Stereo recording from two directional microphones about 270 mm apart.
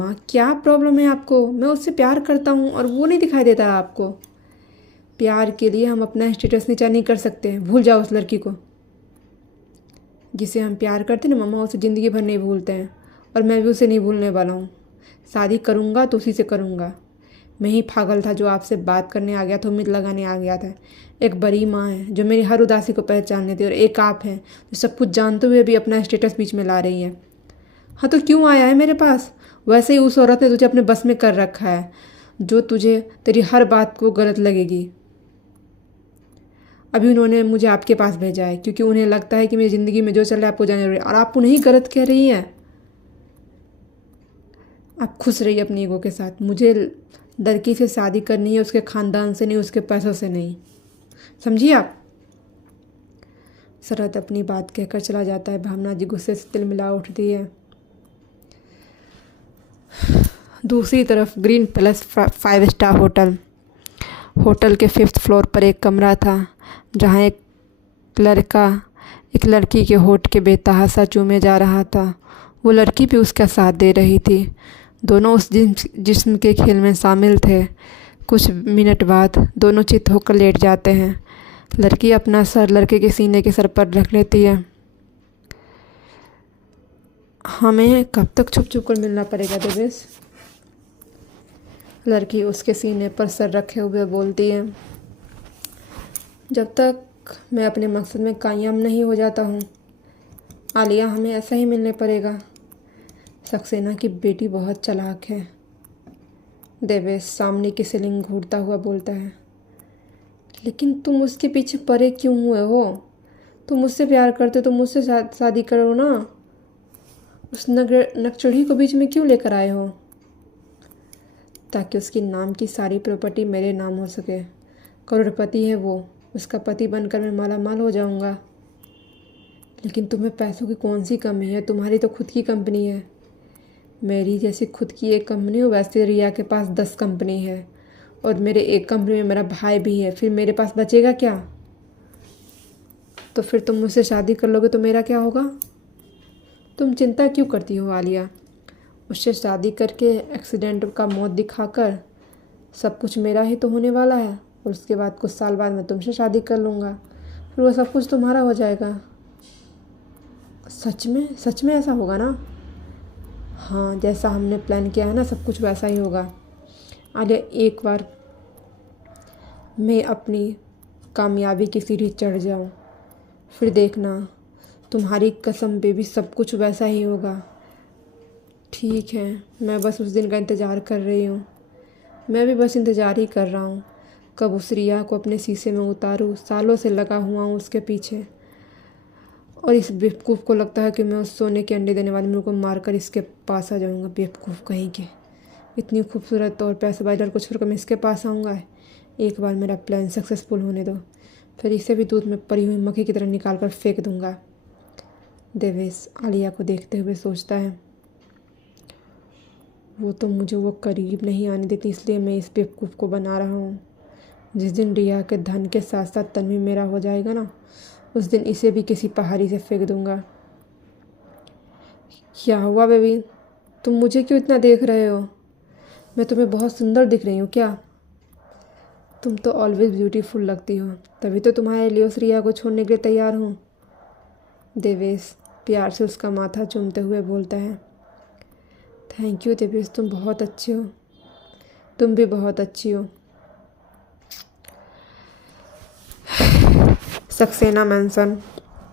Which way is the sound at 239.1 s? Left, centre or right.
Left.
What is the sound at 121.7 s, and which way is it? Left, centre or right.
A woman's voice, left.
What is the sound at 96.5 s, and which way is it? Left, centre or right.
A woman's voice, left.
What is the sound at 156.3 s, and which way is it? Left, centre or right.
Speech, left.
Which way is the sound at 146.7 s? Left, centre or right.
Left.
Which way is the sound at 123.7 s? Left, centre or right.
Left.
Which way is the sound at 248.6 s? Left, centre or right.
Left.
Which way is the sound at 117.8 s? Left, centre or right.
Left.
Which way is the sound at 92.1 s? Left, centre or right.
Left.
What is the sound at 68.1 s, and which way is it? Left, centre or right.
Speech, left.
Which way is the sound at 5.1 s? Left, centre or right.
Left.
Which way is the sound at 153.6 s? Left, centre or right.
Left.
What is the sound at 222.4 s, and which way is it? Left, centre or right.
A woman's voice, left.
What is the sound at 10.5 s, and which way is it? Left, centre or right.
A woman's voice, left.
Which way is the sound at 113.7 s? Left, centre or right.
Left.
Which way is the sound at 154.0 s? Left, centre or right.
Left.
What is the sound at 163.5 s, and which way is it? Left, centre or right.
Speech, left.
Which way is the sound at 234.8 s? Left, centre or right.
Left.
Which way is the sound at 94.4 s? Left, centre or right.
Left.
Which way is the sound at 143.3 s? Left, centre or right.
Left.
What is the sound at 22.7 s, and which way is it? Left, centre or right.
A woman's voice, left.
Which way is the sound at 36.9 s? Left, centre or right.
Left.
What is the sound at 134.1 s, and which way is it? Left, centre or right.
A woman's voice, left.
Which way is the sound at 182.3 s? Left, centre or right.
Left.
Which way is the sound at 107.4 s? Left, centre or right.
Left.